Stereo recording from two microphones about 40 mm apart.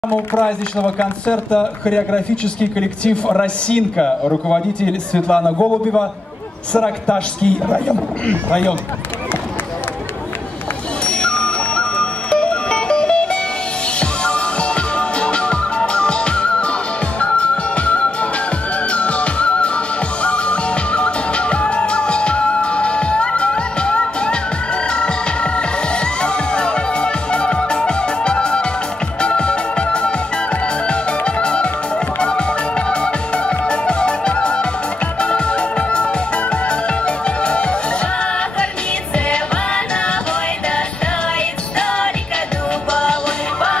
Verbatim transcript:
праздничного концерта хореографический коллектив «Росинка», руководитель Светлана Голубева, Саракташский район. район.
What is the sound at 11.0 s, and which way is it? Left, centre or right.
Music, left.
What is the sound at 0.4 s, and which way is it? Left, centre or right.
Speech, left.